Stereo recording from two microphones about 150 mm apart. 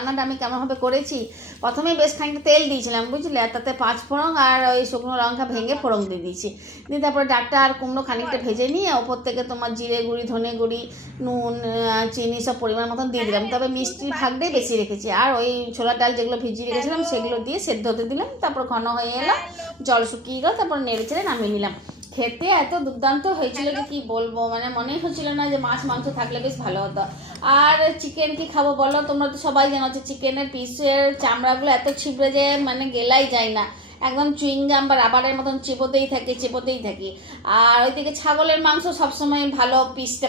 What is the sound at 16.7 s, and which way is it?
A woman's voice, centre (ahead or behind).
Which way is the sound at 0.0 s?
20° right (ahead or behind).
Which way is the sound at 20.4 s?
25° right (ahead or behind).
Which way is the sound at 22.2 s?
30° right (ahead or behind).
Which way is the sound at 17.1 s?
20° right (ahead or behind).